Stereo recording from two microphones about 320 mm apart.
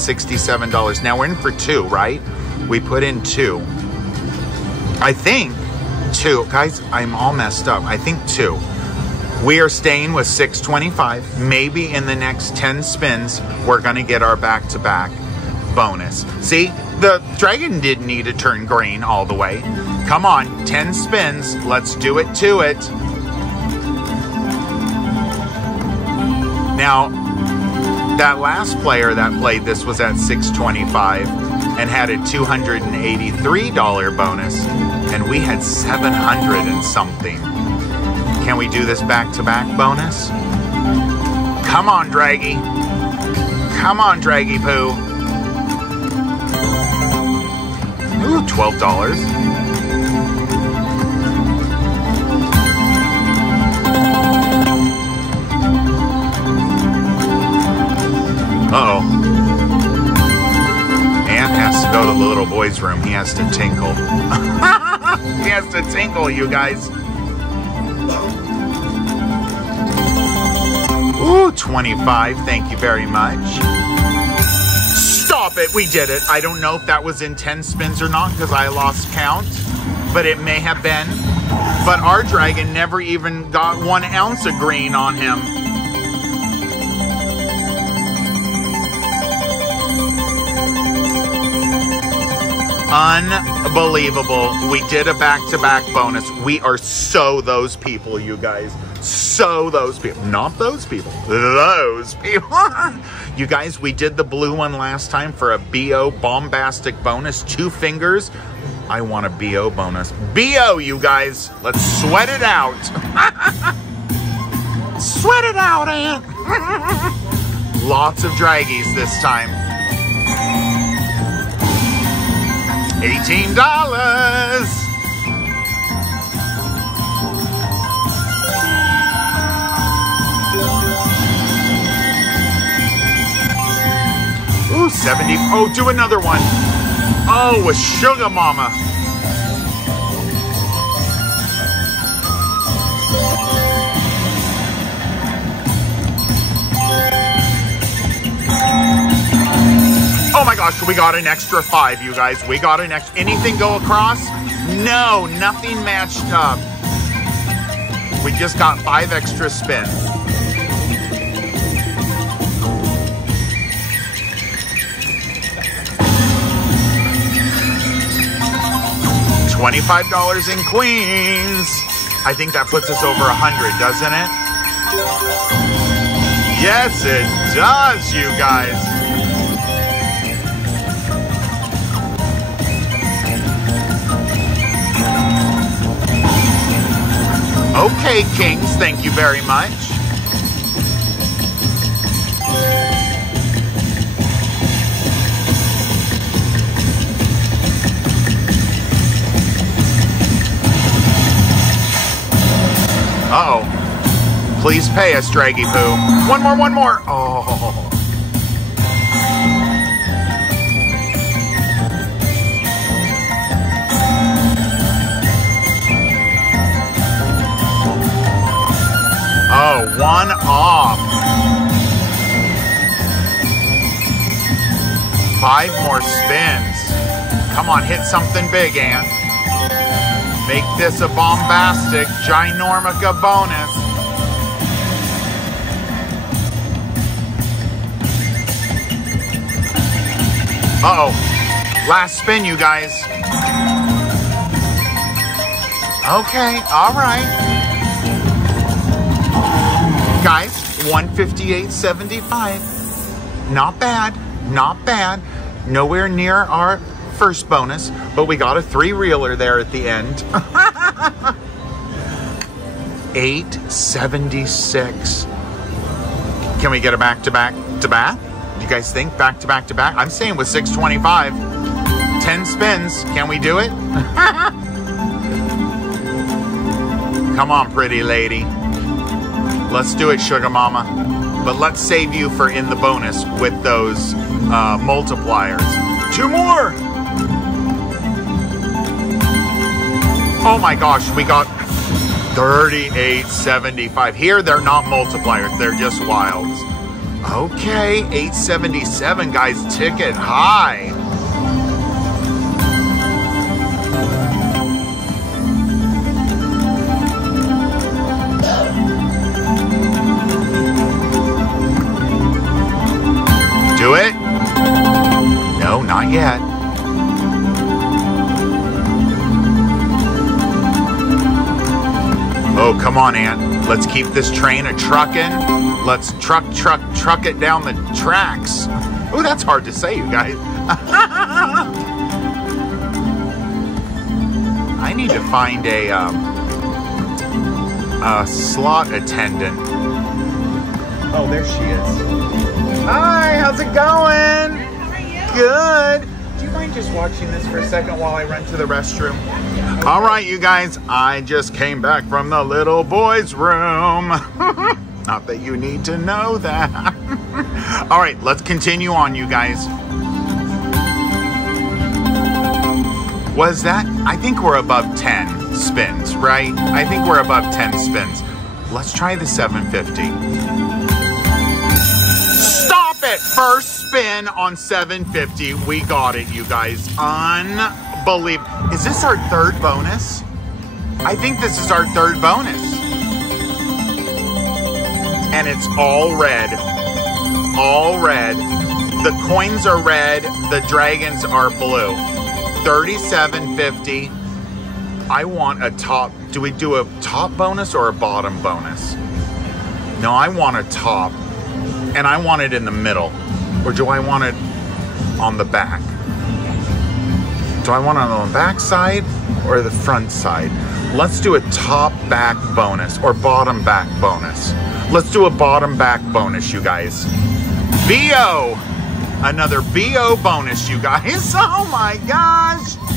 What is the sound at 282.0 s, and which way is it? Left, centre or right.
Speech, centre.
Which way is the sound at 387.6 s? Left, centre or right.
Centre.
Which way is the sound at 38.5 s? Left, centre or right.
Centre.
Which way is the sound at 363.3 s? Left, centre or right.
Centre.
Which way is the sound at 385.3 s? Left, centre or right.
Centre.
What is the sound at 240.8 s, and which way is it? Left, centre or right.
Speech, centre.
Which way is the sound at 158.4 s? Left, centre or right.
Centre.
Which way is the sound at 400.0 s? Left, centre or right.
Centre.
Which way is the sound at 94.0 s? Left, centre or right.
Centre.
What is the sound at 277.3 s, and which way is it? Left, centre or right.
Speech, centre.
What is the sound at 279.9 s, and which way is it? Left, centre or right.
Speech, centre.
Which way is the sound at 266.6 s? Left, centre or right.
Centre.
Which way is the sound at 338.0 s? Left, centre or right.
Centre.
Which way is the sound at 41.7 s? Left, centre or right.
Centre.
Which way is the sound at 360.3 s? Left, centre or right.
Centre.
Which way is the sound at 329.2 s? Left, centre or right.
Centre.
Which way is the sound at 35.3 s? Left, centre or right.
Centre.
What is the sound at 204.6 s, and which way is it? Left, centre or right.
Speech, centre.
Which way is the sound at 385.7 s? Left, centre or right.
Centre.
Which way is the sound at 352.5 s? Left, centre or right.
Centre.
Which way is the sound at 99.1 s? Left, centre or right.
Centre.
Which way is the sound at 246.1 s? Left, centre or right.
Centre.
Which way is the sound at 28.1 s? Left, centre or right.
Centre.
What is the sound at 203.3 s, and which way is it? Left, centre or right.
Vehicle, centre.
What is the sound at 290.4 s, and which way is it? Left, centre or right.
Speech, centre.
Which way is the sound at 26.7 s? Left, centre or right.
Centre.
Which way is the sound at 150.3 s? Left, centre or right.
Centre.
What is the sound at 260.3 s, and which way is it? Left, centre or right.
Snicker, centre.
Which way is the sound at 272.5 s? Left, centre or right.
Centre.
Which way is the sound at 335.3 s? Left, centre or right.
Centre.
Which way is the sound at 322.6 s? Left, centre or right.
Centre.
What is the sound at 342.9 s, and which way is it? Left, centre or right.
Speech, centre.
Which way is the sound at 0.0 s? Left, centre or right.
Centre.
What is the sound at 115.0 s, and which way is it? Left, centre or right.
Speech, centre.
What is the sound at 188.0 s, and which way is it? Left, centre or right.
Speech, centre.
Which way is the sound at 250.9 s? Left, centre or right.
Centre.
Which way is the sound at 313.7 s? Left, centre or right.
Centre.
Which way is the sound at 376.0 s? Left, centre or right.
Centre.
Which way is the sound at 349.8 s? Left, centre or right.
Centre.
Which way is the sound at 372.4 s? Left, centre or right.
Centre.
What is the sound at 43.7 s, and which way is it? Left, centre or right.
Speech, centre.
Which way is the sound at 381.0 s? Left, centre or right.
Centre.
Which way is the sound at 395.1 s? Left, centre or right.
Centre.